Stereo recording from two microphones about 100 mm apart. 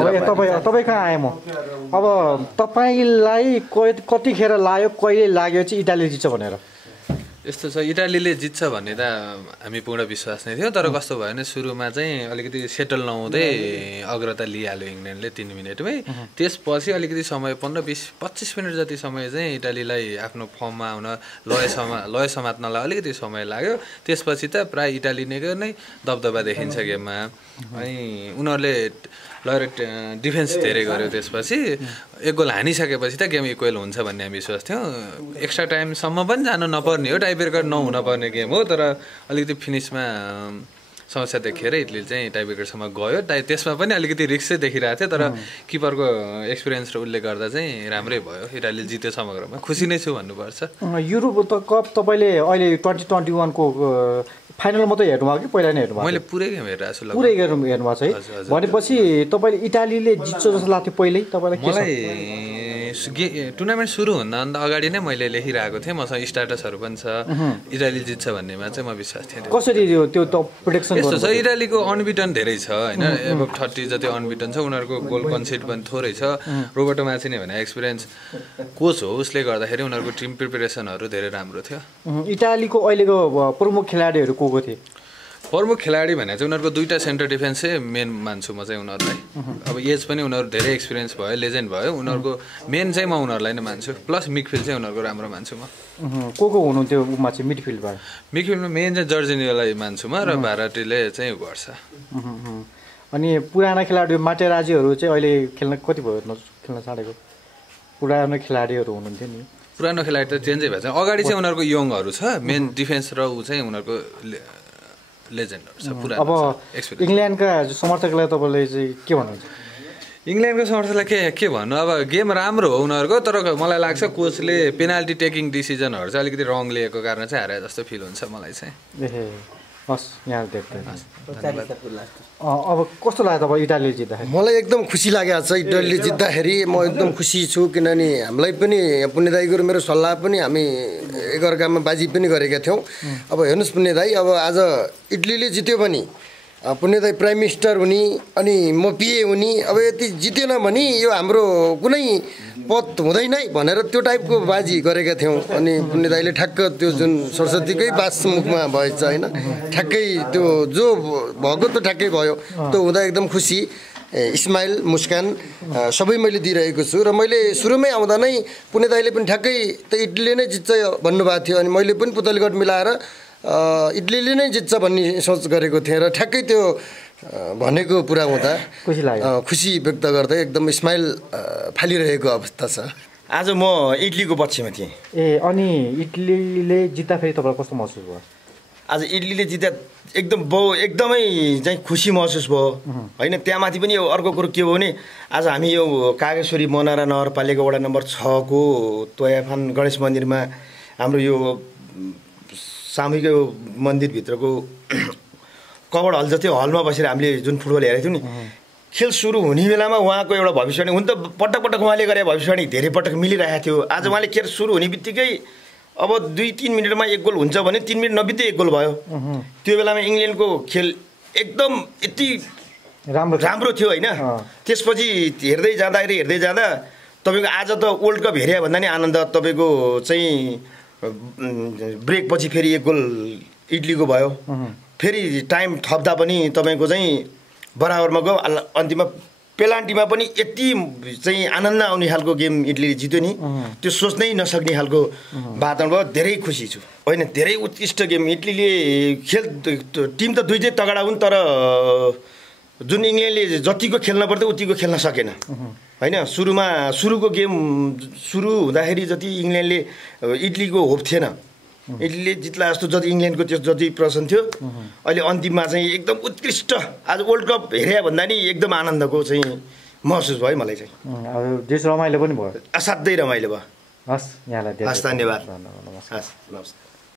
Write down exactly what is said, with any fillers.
तपाईँ तपाईँ कहाँ आएँ म अब तपाईँलाई कतिखेर लाग्यो कहिले लाग्यो चाहिँ इटालीले जित्छ भनेर यस्तो छ इटालीले जित्छ भन्ने त हामी पूर्ण विश्वास नै थियो तर कस्तो भयो भने सुरुमा चाहिँ अलिकति सेटल नहुँदै अग्रता लिइहाल्यो इङ्ल्यान्डले तीन मिनटमै त्यसपछि अलिकति समय पन्ध्र बिस पच्चिस मिनट जति समय चाहिँ इटालीलाई आफ्नो फर्ममा आउन लय समा लय समात्नलाई अलिकति समय लाग्यो त्यसपछि त प्राय इटाली नै दबदबा देखिन्छ गेममा अनि उनीहरूले लयर डिफेन्स धेरै गर्यो त्यसपछि एक गोल हानिसकेपछि त गेम इक्वल हुन्छ भन्ने हामी विश्वास थियौँ एक्स्ट्रा टाइमसम्म पनि जानु नपर्ने हो टाई ब्रेकर नहुन पर्ने गेम हो तर अलिकति फिनिसमा समस्या देखेर इटली चाहिँ टाई ब्रेकरसम्म गयो टाई त्यसमा पनि अलिकति रिस्क चाहिँ देखिरहेको थियो तर किपरको एक्सपिरियन्स र उसले गर्दा चाहिँ राम्रै भयो इटाली जित्यो समग्रमा खुसी नै छु भन्नुपर्छ युरोप त कप तपाईँले अहिले ट्वेन्टी ट्वेन्टी वानको फाइनल मात्रै हेर्नुभयो कि पहिला नै हेर्नुभयो मैले पुरै गेम हेरिरहेको छु पुरै गेम हेर्नुभएको छ है भनेपछि तपाईँले इटालीले जित्छ जस्तो लाग्थ्यो पहिल्यै तपाईँलाई मलाई टुर्नामेन्ट सुरु हुँदा अगाडि नै मैले लेखिरहेको थिएँ मसँग स्ट्याटसहरू पनि छ इटाली जित्छ भन्नेमा चाहिँ म विश्वास थिएँ कसरी त्यो प्रेडिक्सन यस्तो छ इटालीको अनबिटन धेरै छ होइन एबभ थर्टी जति अनबिटन छ उनीहरूको गोल कन्सिड पनि थोरै छ रोबर्टो माचिनी भने एक्सपिरियन्स कोच हो उसले गर्दाखेरि उनीहरूको टिम प्रिपेरेसनहरू धेरै राम्रो थियो इटालीको अहिलेको प्रमुख खेलाडीहरू को को थिए प्रमुख खेलाडी भने चाहिँ उनीहरूको दुईवटा सेन्टर डिफेन्स चाहिँ मेन मान्छु म चाहिँ उनीहरूलाई अब एज पनि उनीहरू धेरै एक्सपिरियन्स भयो लेजेन्ड भयो उनीहरूको मेन चाहिँ म उनीहरूलाई नै मान्छु प्लस मिडफिल्ड चाहिँ उनीहरूको राम्रो मान्छु म को को हुनुहुन्थ्यो उमा चाहिँ मिडफिल्डमा मिडफिल्डमा मेन चाहिँ जर्जिनियोलाई मान्छु म र भारतीले चाहिँ गर्छ अनि पुराना खेलाडी माटेराजीहरू चाहिँ अहिले खेल्न कति भयो खेल्न छाडेको पुरानो खेलाडीहरू हुनुहुन्थ्यो नि पुरानो खेलाडी त चेन्जै भएको छ अगाडि चाहिँ उनीहरूको यङहरू छ मेन डिफेन्स र ऊ चाहिँ उनीहरूको लेजेन्डहरू छ पुरा अब इङ्ल्यान्डका समर्थकलाई तपाईँले चाहिँ के भन्नुहुन्छ इङ्ल्यान्डको समर्थकलाई के के भन्नु अब गेम राम्रो हो उनीहरूको तर मलाई लाग्छ कोचले पेनाल्टी टेकिङ डिसिजनहरू चाहिँ अलिकति रङ लिएको कारण चाहिँ हारे जस्तो फिल हुन्छ मलाई चाहिँ ए हस् यहाँ देख्दै अब कस्तो लाग्यो तपाईँ इटालीले जित्दाखेरि मलाई एकदम खुसी लागेको छ इटालीले जित्दाखेरि म एकदम खुसी छु किनभने हामीलाई पनि पुण्य दाईको मेरो सल्लाह पनि हामी एकअर्कामा बाजी पनि गरेका थियौँ अब हेर्नुहोस् पुण्य दाई अब आज इटलीले जित्यो भने पुण्य दाई प्राइम मिनिस्टर हुने अनि म पिए हुने अब यति जितेन भने यो हाम्रो कुनै पद हुँदैन भनेर त्यो टाइपको बाजी गरेका थियौँ अनि पुण्य दाईले ठ्याक्क त्यो जुन सरस्वतीकै बासमुखमा भएछ होइन ठ्याक्कै त्यो जो भएको त ठ्याक्कै भयो त्यो हुँदा एकदम खुसी स्माइल मुस्कान सबै मैले दिइरहेको छु र मैले सुरुमै आउँदा नै पुण्य दाईले पनि ठ्याक्कै त इटलीले नै जित्छ भन्नुभएको थियो अनि मैले पनि पुतलीगढ मिलाएर इटलीले नै जित्छ भन्ने सोच गरेको थिएँ र ठ्याक्कै त्यो भनेको पुरा हुँदा खुसी लाग्यो खुसी व्यक्त गर्दै एकदम स्माइल फालिरहेको अवस्था छ आज म इटलीको पक्षमा थिएँ ए अनि इटलीले जित्दाखेरि तपाईँलाई कस्तो महसुस भयो आज इटलीले जित्दा एकदम बहु एकदमै चाहिँ खुसी महसुस भयो होइन त्यहाँ माथि पनि अर्को कुरो के भयो भने आज हामी यो कागेश्वरी मनरा नगरपालिका वडा नम्बर छको तोयाफान गणेश मन्दिरमा हाम्रो यो सामूहिक मन्दिरभित्रको कभर हल जस्तै हलमा बसेर हामीले जुन फुटबल हेरेको थियौँ नि खेल सुरु हुने बेलामा उहाँको एउटा भविष्यवाणी हुन त पटक पटक उहाँले गरे भविष्यवाणी धेरै पटक मिलिरहेको थियो आज उहाँले खेल सुरु हुने बित्तिकै अब दुई तिन मिनटमा एक गोल हुन्छ भने तिन मिनट नबित्दै एक गोल भयो त्यो बेलामा इङ्ल्यान्डको खेल एकदम यति राम्रो राम्रो थियो होइन त्यसपछि हेर्दै जाँदाखेरि हेर्दै जाँदा तपाईँको आज त वर्ल्ड कप हेरे भन्दा नि आनन्द तपाईँको चाहिँ ब्रेक पछि फेरि एक गोल इटलीको भयो फेरि टाइम थप्दा पनि तपाईँको चाहिँ बराबरमा गयो अन्तिममा पेनाल्टीमा पनि यति चाहिँ आनन्द आउने खालको गेम इटलीले जित्यो नि त्यो सोच्नै नसक्ने खालको वातावरण भयो धेरै खुसी छु होइन धेरै उत्कृष्ट गेम इटलीले खेल टिम त दुइटै तगडा हुन् तर जुन इङ्ल्यान्डले जतिको खेल्न पर्थ्यो उतिको खेल्न सकेन होइन सुरुमा सुरुको गेम सुरु हुँदाखेरि जति इङ्ल्यान्डले इटलीको होप थिएन इटलीले जित्ला जस्तो जति इङ्ल्यान्डको त्यो जति प्रश्न थियो अहिले अन्तिममा चाहिँ एकदम उत्कृष्ट आज वर्ल्ड कप हेरे भन्दा नि एकदम आनन्दको चाहिँ महसुस भयो मलाई चाहिँ अब देश रमाइलो पनि भयो असाध्यै रमाइलो भयो हस् यहाँलाई हस् धन्यवाद हस् नमस्कार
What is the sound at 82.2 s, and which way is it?
Speech, 10° left (ahead or behind).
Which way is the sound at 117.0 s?
15° left (ahead or behind).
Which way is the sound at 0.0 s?
15° left (ahead or behind).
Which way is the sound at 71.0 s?
Centre (ahead or behind).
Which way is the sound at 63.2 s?
10° right (ahead or behind).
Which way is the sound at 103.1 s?
15° left (ahead or behind).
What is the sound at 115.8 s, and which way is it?
A man's voice, centre (ahead or behind).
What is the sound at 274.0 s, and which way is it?
Speech, 15° left (ahead or behind).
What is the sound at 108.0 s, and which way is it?
A man's voice, 15° left (ahead or behind).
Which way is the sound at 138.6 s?
Centre (ahead or behind).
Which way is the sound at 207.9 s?
5° left (ahead or behind).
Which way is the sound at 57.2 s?
15° left (ahead or behind).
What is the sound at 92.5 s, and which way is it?
A man's voice, 5° right (ahead or behind).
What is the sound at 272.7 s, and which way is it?
A man's voice, 5° right (ahead or behind).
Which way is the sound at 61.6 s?
10° right (ahead or behind).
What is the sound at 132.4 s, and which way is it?
Speech, 20° left (ahead or behind).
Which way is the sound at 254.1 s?
10° right (ahead or behind).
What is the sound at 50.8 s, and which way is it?
Speech, 15° left (ahead or behind).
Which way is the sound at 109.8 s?
5° right (ahead or behind).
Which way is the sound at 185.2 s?
10° left (ahead or behind).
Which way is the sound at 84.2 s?
25° left (ahead or behind).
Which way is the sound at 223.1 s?
15° left (ahead or behind).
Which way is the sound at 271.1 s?
15° left (ahead or behind).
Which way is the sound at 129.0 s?
15° left (ahead or behind).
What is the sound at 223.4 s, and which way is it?
Speech, centre (ahead or behind).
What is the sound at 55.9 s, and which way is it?
Speech, 5° right (ahead or behind).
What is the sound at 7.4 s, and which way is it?
A man's voice, 5° right (ahead or behind).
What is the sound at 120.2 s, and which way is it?
A man's voice, 10° right (ahead or behind).